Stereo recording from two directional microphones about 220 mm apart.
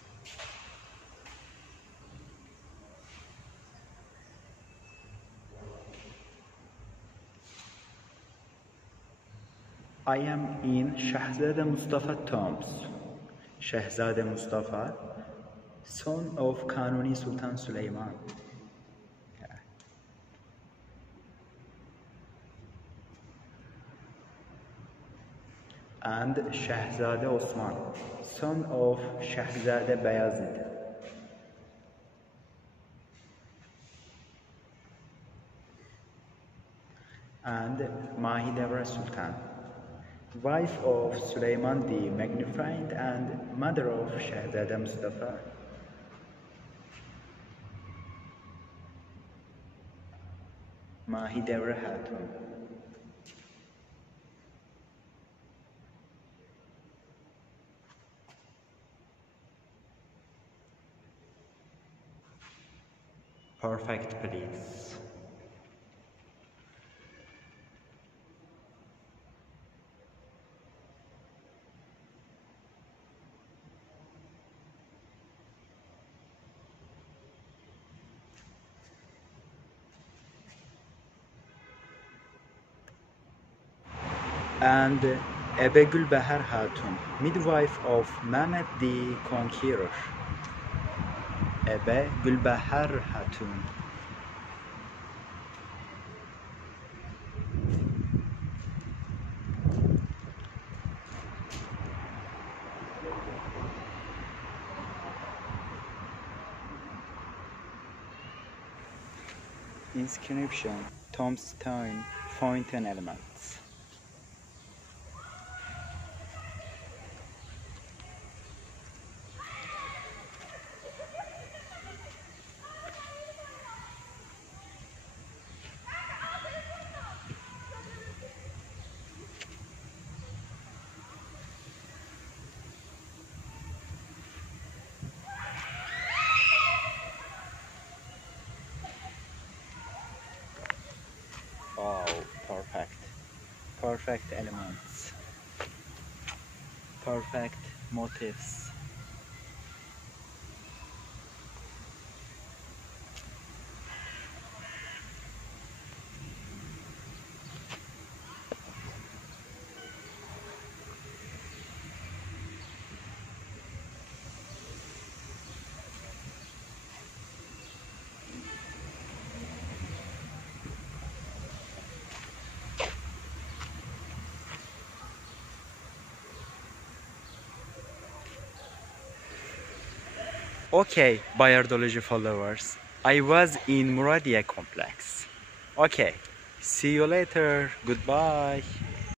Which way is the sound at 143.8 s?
Centre (ahead or behind).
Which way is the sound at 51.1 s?
Centre (ahead or behind).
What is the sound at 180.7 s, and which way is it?
A man's voice, centre (ahead or behind).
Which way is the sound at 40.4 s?
5° left (ahead or behind).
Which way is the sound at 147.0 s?
Centre (ahead or behind).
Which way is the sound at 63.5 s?
Centre (ahead or behind).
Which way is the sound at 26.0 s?
5° left (ahead or behind).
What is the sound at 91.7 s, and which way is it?
Speech, centre (ahead or behind).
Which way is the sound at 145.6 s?
Centre (ahead or behind).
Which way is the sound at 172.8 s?
5° right (ahead or behind).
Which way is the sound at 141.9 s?
Centre (ahead or behind).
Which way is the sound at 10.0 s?
5° left (ahead or behind).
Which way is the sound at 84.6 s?
Centre (ahead or behind).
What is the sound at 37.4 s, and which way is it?
A man's voice, 5° left (ahead or behind).